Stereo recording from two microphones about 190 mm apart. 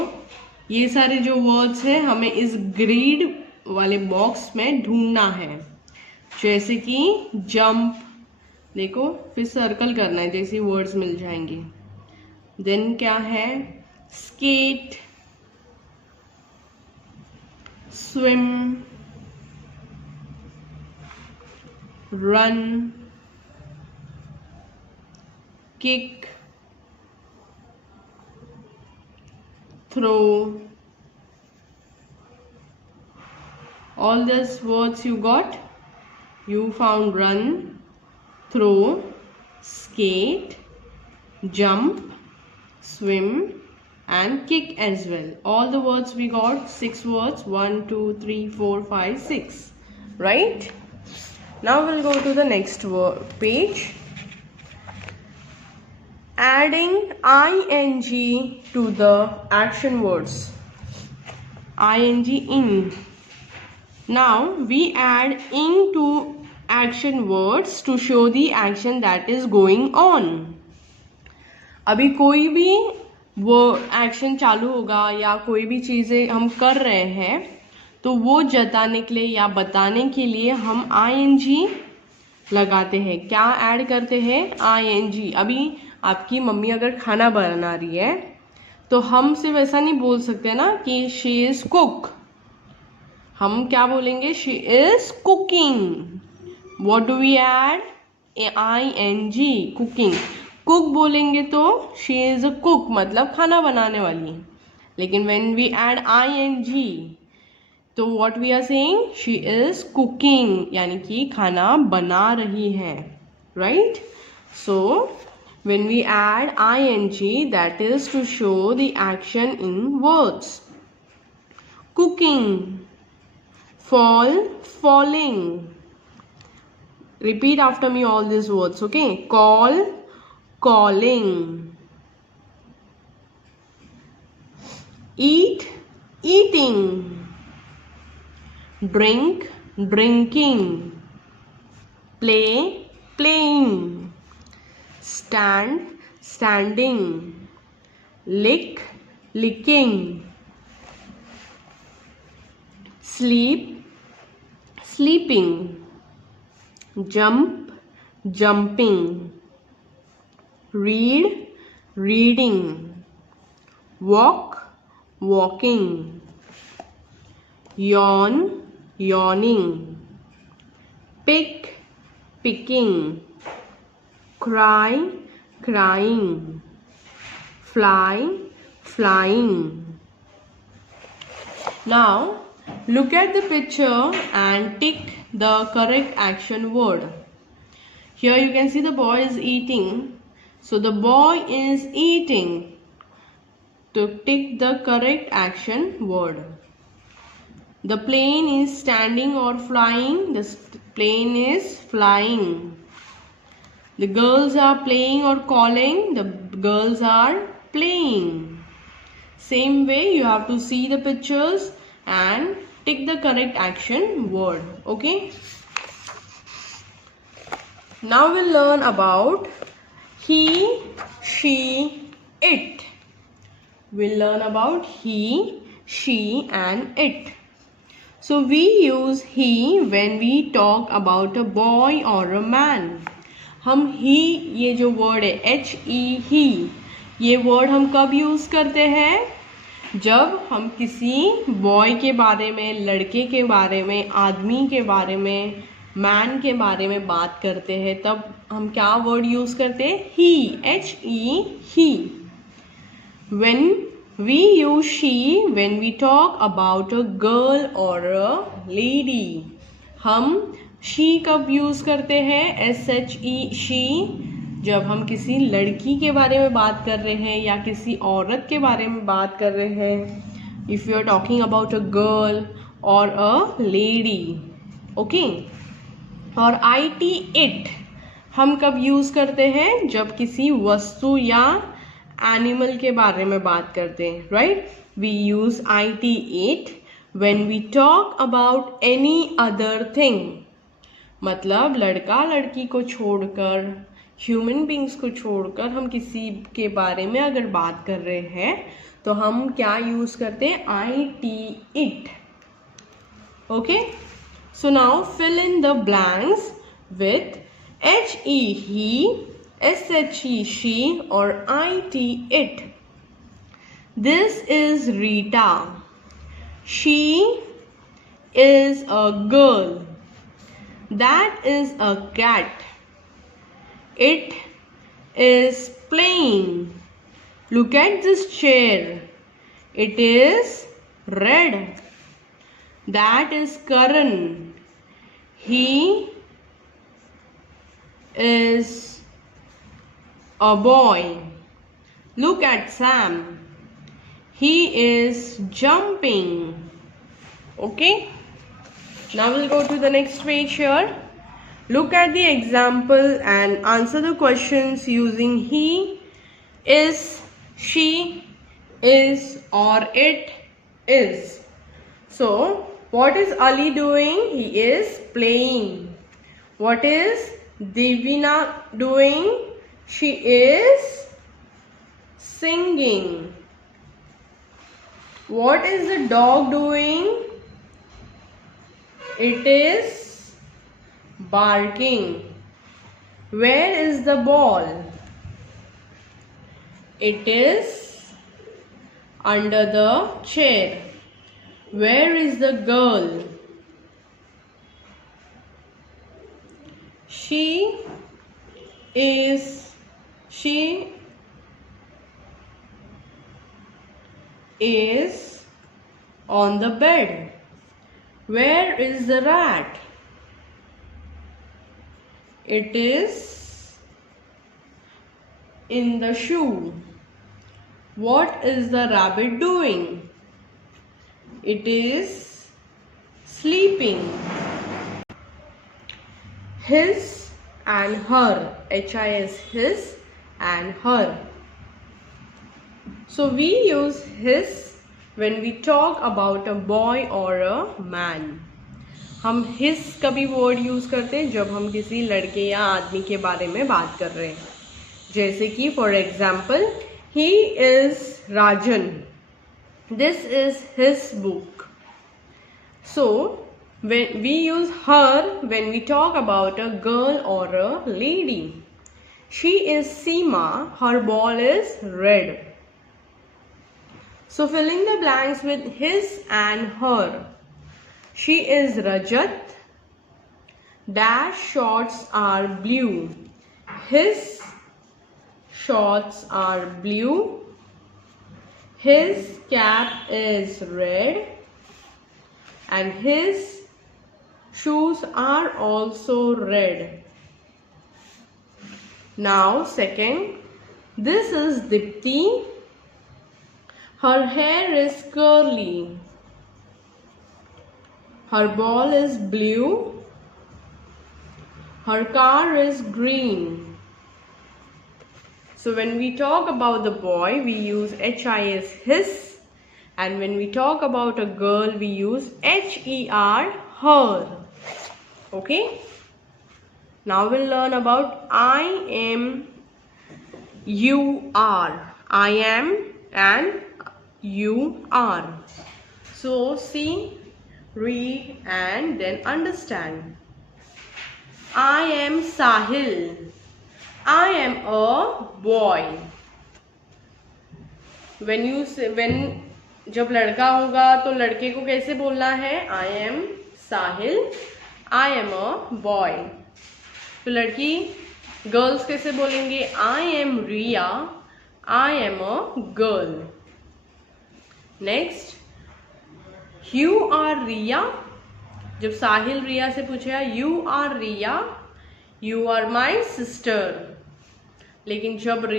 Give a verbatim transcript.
ये सारे जो वर्ड्स हैं हमें इस ग्रिड वाले बॉक्स में ढूंढना है। जैसे कि जंप, देखो फिर सर्कल करना है जैसे वर्ड्स मिल जाएंगे। देन क्या है, skate, swim, run, kick, throw. All these words you got? You found run, throw, skate, jump, swim and kick as well. All the words we got, six words, one, two, three, four, five, six, right? Now we'll go to the next page. Adding ing to the action words. Ing in. Now we add ing to action words to show the action that is going on. अभी कोई भी वो action चालू होगा या कोई भी चीज़ें हम कर रहे हैं तो वो जताने के लिए या बताने के लिए हम ing लगाते हैं। क्या ऐड करते हैं, ing। अभी आपकी मम्मी अगर खाना बना रही है तो हम सिर्फ ऐसा नहीं बोल सकते ना कि शी इज़ कुक। हम क्या बोलेंगे, she is cooking. What do we add, I N G, cooking. Cook बोलेंगे तो शी इज अ कुक, मतलब खाना बनाने वाली। लेकिन when we add I N G तो what we are saying, she is cooking, यानी कि खाना बना रही है, right. So when we add I N G that is to show the action in words. Cooking, fall, falling. Repeat after me all these words, okay? Call, calling. Eat, eating. Drink, drinking. Play, playing. Stand, standing. Lick, licking. Sleep, sleeping. Jump, jumping. read, reading, walk, walking, yawn, yawning, pick, picking, cry, crying, fly, flying. Now look at the picture and tick the correct action word. Here you can see the boy is eating. So the boy is eating. To tick the correct action word. The plane is standing or flying. The plane is flying. The girls are playing or calling. The girls are playing. Same way you have to see the pictures and tick the correct action word. Okay. Now we'll learn about he, she, it. We'll learn about he, she and it. So we use he when we talk about a boy or a man. हम he ये जो word है h e he ये word हम कब use करते हैं? जब हम किसी बॉय के बारे में, लड़के के बारे में, आदमी के बारे में, मैन के बारे में बात करते हैं तब हम क्या वर्ड यूज करते हैं? ही, H E he. When we use she when we talk about a girl or a lady. हम she कब यूज करते हैं? S H E she. जब हम किसी लड़की के बारे में बात कर रहे हैं या किसी औरत के बारे में बात कर रहे हैं. If you are talking about a girl or a lady. Okay. और आई टी इट हम कब यूज करते हैं? जब किसी वस्तु या एनिमल के बारे में बात करते हैं. Right. We use I T it when we talk about any other thing. मतलब लड़का लड़की को छोड़कर, ह्यूमन बींग्स को छोड़कर हम किसी के बारे में अगर बात कर रहे हैं तो हम क्या यूज करते हैं? I T it. Okay, so now fill in the blanks with H E he, S H E she, or I T it. This is Rita. She is a girl. That is a cat. It is playing. Look at this chair. It is red. That is Karan. He is a boy. Look at Sam. He is jumping. Okay. Now we'll go to the next page here. Look at the example and answer the questions using he, is, she, is, or it is. So, what is Ali doing? He is playing. What is Devina doing? She is singing. What is the dog doing? It is barking. Where is the ball? It is under the chair. Where is the girl? She is she is on the bed. Where is the rat? It is in the shoe. What is the rabbit doing? It is sleeping. His and her. H I S, his and her. So we use his when we talk about a boy or a man. हम his का भी word use करते हैं जब हम किसी लड़के या आदमी के बारे में बात कर रहे हैं. जैसे कि for example, he is Rajan. This is his book. So when we use her when we talk about a girl or a lady. She is Seema. Her ball is red. So filling the blanks with his and her. She is Rajat. Dash shorts are blue. His shorts are blue. His cap is red. And his shoes are also red. Now second, this is Dipti. Her hair is curly. Her ball is blue. Her car is green. So when we talk about the boy, we use H I S, his. And when we talk about a girl, we use H E R, her. Okay. Now we'll learn about I am, you are. I am and you are. So see, read and then understand. I am Sahil. I am a boy. When you say, when जब लड़का होगा तो लड़के को कैसे बोलना है? I am Sahil. I am a boy. तो लड़की गर्ल्स कैसे बोलेंगे? I am Riya. I am a girl. Next, you are Riya. जब साहिल रिया से पूछेगा you are Riya, you are my sister. लेकिन जब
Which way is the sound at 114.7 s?
30° right (ahead or behind).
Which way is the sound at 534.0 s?
5° right (ahead or behind).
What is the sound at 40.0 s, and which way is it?
A woman's voice, 35° right (ahead or behind).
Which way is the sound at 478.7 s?
25° right (ahead or behind).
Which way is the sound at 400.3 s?
35° right (ahead or behind).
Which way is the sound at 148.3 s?
15° right (ahead or behind).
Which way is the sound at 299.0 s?
15° right (ahead or behind).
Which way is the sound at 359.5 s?
55° right (ahead or behind).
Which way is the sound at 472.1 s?
20° right (ahead or behind).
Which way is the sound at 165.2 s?
20° right (ahead or behind).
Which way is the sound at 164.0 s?
15° right (ahead or behind).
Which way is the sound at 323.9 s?
30° right (ahead or behind).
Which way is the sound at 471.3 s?
20° right (ahead or behind).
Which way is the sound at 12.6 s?
35° right (ahead or behind).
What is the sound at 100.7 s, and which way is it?
Speech, 20° right (ahead or behind).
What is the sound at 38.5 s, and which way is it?
A woman's voice, 35° right (ahead or behind).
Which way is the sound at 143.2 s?
20° right (ahead or behind).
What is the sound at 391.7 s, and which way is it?
A woman's voice, 25° right (ahead or behind).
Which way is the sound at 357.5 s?
10° right (ahead or behind).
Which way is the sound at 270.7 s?
30° right (ahead or behind).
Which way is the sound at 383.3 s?
15° right (ahead or behind).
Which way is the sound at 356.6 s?
Centre (ahead or behind).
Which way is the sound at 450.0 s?
10° right (ahead or behind).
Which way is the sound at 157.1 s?
20° right (ahead or behind).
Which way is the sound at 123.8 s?
25° right (ahead or behind).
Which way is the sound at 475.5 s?
25° right (ahead or behind).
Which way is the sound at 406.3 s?
35° right (ahead or behind).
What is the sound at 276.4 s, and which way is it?
A woman's voice, 35° right (ahead or behind).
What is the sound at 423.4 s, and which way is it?
Speech, 25° right (ahead or behind).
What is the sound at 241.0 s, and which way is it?
A woman's voice, 40° right (ahead or behind).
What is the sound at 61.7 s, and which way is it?
Speech, 30° right (ahead or behind).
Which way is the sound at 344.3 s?
30° right (ahead or behind).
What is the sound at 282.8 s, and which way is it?
Speech, 30° right (ahead or behind).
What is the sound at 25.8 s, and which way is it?
A woman's voice, 35° right (ahead or behind).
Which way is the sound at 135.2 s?
20° right (ahead or behind).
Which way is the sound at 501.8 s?
20° right (ahead or behind).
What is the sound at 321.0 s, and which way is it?
A woman's voice, 30° right (ahead or behind).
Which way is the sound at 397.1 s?
35° right (ahead or behind).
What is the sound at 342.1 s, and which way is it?
A woman's voice, 35° right (ahead or behind).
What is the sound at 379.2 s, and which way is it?
A woman's voice, 20° right (ahead or behind).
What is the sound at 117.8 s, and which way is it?
Speech, 20° right (ahead or behind).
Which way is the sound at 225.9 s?
15° right (ahead or behind).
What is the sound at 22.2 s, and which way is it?
A woman's voice, 35° right (ahead or behind).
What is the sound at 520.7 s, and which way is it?
A woman's voice, centre (ahead or behind).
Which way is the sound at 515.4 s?
10° right (ahead or behind).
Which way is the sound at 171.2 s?
20° right (ahead or behind).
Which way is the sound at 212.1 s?
30° right (ahead or behind).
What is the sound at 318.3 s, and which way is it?
A woman's voice, 35° right (ahead or behind).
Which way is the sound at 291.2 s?
30° right (ahead or behind).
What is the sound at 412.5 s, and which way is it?
Speech, 30° right (ahead or behind).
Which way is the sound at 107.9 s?
30° right (ahead or behind).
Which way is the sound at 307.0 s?
25° right (ahead or behind).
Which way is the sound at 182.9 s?
15° right (ahead or behind).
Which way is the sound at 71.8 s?
15° right (ahead or behind).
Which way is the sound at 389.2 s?
25° right (ahead or behind).